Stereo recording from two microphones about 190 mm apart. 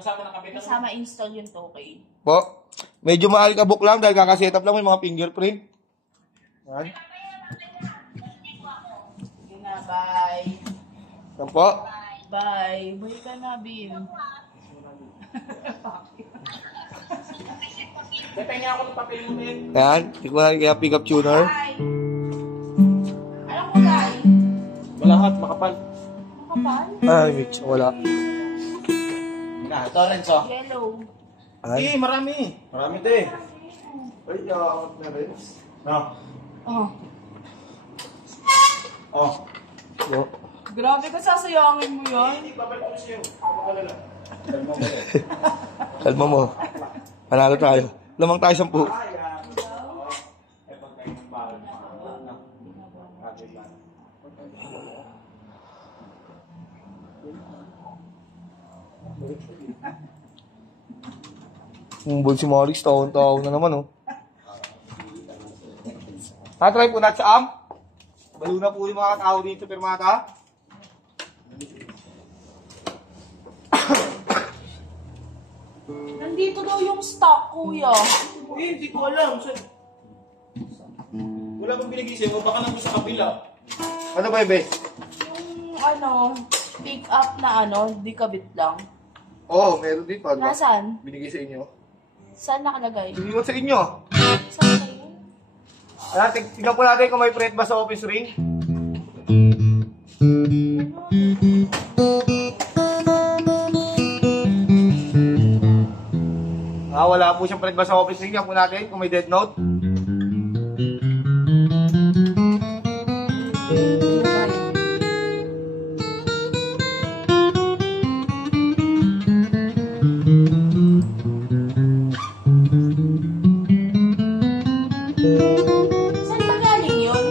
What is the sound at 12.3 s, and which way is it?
A woman's voice, 35° right (ahead or behind).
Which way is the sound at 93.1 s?
Centre (ahead or behind).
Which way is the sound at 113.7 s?
Centre (ahead or behind).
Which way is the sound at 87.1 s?
30° right (ahead or behind).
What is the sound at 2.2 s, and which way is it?
Speech, 30° left (ahead or behind).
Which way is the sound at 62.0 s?
20° left (ahead or behind).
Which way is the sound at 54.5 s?
20° left (ahead or behind).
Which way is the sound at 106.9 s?
5° left (ahead or behind).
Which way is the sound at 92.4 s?
25° right (ahead or behind).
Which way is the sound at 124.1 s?
5° right (ahead or behind).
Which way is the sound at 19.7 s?
30° left (ahead or behind).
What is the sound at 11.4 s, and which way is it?
Speech, 35° left (ahead or behind).